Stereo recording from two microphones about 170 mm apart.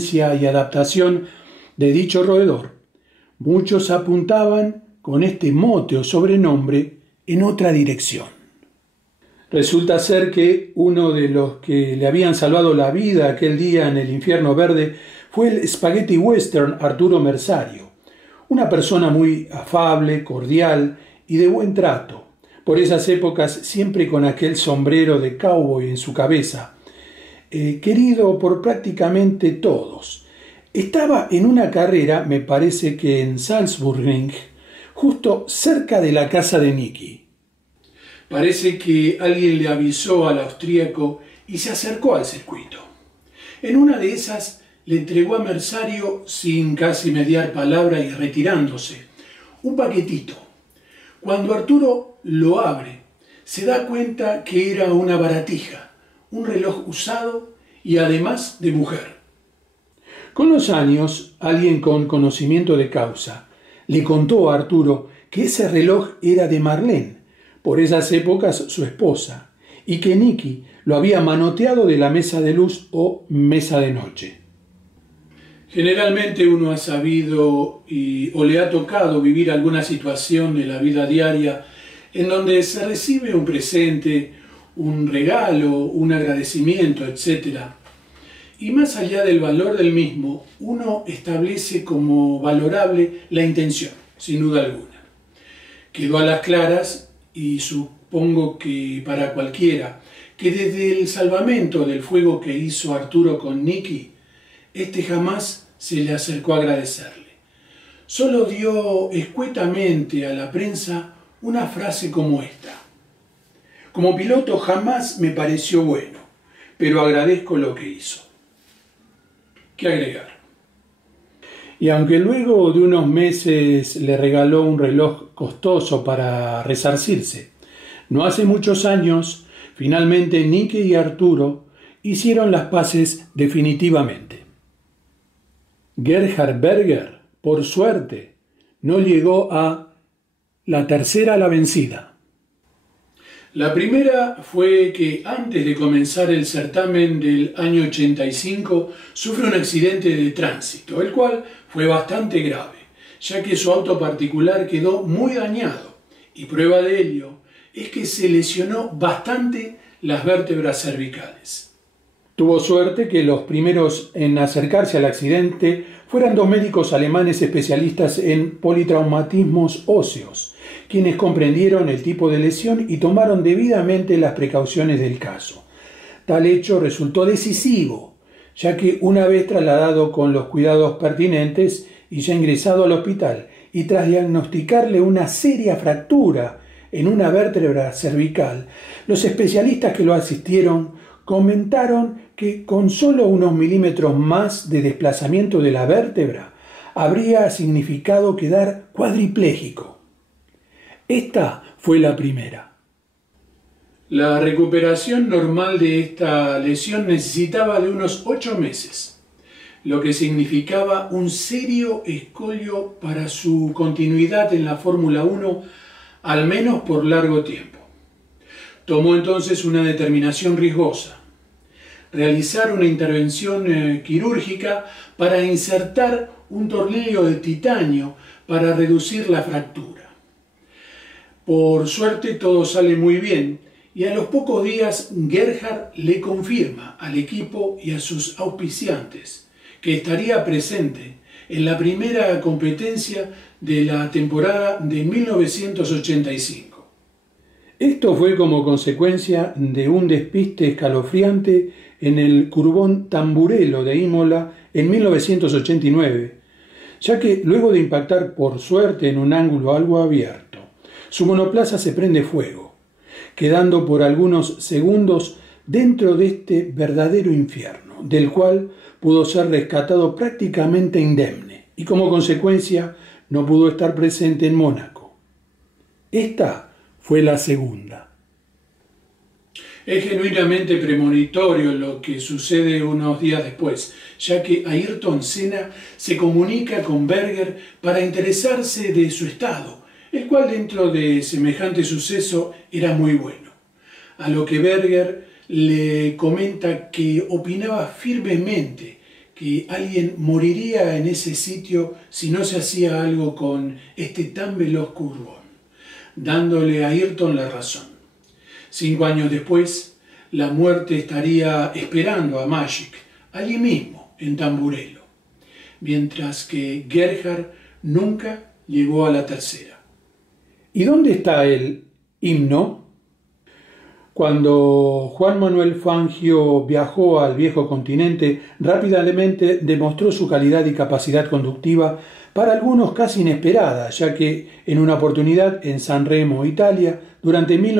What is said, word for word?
y adaptación de dicho roedor. Muchos apuntaban con este mote o sobrenombre en otra dirección. Resulta ser que uno de los que le habían salvado la vida aquel día en el infierno verde fue el Spaghetti Western Arturo Mersario, una persona muy afable, cordial y de buen trato, por esas épocas siempre con aquel sombrero de cowboy en su cabeza, eh, querido por prácticamente todos. Estaba en una carrera, me parece que en Salzburg, justo cerca de la casa de Nicky. Parece que alguien le avisó al austríaco y se acercó al circuito. En una de esas le entregó a Mersario, sin casi mediar palabra y retirándose, un paquetito. Cuando Arturo lo abre, se da cuenta que era una baratija, un reloj usado y además de mujer. Con los años, alguien con conocimiento de causa le contó a Arturo que ese reloj era de Marlene, por esas épocas su esposa, y que Nicky lo había manoteado de la mesa de luz o mesa de noche. Generalmente uno ha sabido y, o le ha tocado vivir alguna situación de la vida diaria en donde se recibe un presente, un regalo, un agradecimiento, etcétera. Y más allá del valor del mismo, uno establece como valorable la intención, sin duda alguna. Quedó a las claras, y supongo que para cualquiera, que desde el salvamento del fuego que hizo Arturo con Nicky, este jamás se le acercó a agradecerle. Solo dio escuetamente a la prensa una frase como esta: como piloto jamás me pareció bueno, pero agradezco lo que hizo. ¿Qué agregar? Y aunque luego de unos meses le regaló un reloj costoso para resarcirse, no hace muchos años, finalmente Nicky y Arturo hicieron las paces definitivamente. Gerhard Berger, por suerte, no llegó a la tercera la vencida. La primera fue que antes de comenzar el certamen del año ochenta y cinco sufre un accidente de tránsito, el cual fue bastante grave, ya que su auto particular quedó muy dañado, y prueba de ello es que se lesionó bastante las vértebras cervicales. Tuvo suerte que los primeros en acercarse al accidente fueran dos médicos alemanes especialistas en politraumatismos óseos, quienes comprendieron el tipo de lesión y tomaron debidamente las precauciones del caso. Tal hecho resultó decisivo, ya que una vez trasladado con los cuidados pertinentes y ya ingresado al hospital, y tras diagnosticarle una seria fractura en una vértebra cervical, los especialistas que lo asistieron comentaron que con solo unos milímetros más de desplazamiento de la vértebra habría significado quedar cuadripléjico. Esta fue la primera. La recuperación normal de esta lesión necesitaba de unos ocho meses, lo que significaba un serio escollo para su continuidad en la Fórmula uno, al menos por largo tiempo. Tomó entonces una determinación riesgosa: realizar una intervención eh, quirúrgica para insertar un tornillo de titanio para reducir la fractura. Por suerte todo sale muy bien y a los pocos días Gerhard le confirma al equipo y a sus auspiciantes que estaría presente en la primera competencia de la temporada de mil novecientos ochenta y cinco. Esto fue como consecuencia de un despiste escalofriante en el Curbón Tamburello de Imola en mil novecientos ochenta y nueve, ya que luego de impactar por suerte en un ángulo algo abierto, su monoplaza se prende fuego, quedando por algunos segundos dentro de este verdadero infierno, del cual pudo ser rescatado prácticamente indemne y como consecuencia no pudo estar presente en Mónaco. Esta fue la segunda. Es genuinamente premonitorio lo que sucede unos días después, ya que Ayrton Senna se comunica con Berger para interesarse de su estado, el cual dentro de semejante suceso era muy bueno. A lo que Berger le comenta que opinaba firmemente que alguien moriría en ese sitio si no se hacía algo con este tan veloz Curbón, dándole a Ayrton la razón. Cinco años después, la muerte estaría esperando a Magic, allí mismo, en Tamburello, mientras que Gerhard nunca llegó a la tercera. ¿Y dónde está el himno? Cuando Juan Manuel Fangio viajó al viejo continente, rápidamente demostró su calidad y capacidad conductiva, para algunos casi inesperada, ya que en una oportunidad en San Remo, Italia, durante mil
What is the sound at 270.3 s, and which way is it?
Speech, 10° right (ahead or behind).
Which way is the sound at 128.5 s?
5° right (ahead or behind).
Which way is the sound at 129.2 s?
10° right (ahead or behind).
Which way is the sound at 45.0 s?
Centre (ahead or behind).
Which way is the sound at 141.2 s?
10° right (ahead or behind).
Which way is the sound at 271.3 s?
Centre (ahead or behind).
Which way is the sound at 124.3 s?
Centre (ahead or behind).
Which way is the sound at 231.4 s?
Centre (ahead or behind).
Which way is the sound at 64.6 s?
10° right (ahead or behind).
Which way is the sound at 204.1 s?
Centre (ahead or behind).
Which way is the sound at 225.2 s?
Centre (ahead or behind).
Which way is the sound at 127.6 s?
10° right (ahead or behind).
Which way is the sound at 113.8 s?
Centre (ahead or behind).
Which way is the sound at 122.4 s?
Centre (ahead or behind).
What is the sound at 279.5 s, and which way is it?
Speech, centre (ahead or behind).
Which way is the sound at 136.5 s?
Centre (ahead or behind).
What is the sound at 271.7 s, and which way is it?
Speech, 10° right (ahead or behind).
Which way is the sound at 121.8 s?
10° right (ahead or behind).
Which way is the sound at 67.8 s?
5° right (ahead or behind).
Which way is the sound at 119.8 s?
Centre (ahead or behind).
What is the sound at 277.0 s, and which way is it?
Speech, 10° right (ahead or behind).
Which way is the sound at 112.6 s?
Centre (ahead or behind).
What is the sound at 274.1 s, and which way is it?
Speech, 10° right (ahead or behind).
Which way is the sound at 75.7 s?
Centre (ahead or behind).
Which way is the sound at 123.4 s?
10° right (ahead or behind).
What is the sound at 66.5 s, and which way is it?
Speech, 20° left (ahead or behind).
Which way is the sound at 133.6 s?
10° right (ahead or behind).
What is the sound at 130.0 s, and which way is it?
A man's voice, centre (ahead or behind).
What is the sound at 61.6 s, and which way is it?
Speech, centre (ahead or behind).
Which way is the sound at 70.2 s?
15° left (ahead or behind).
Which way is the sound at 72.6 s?
10° right (ahead or behind).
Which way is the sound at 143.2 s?
Centre (ahead or behind).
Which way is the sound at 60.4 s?
15° left (ahead or behind).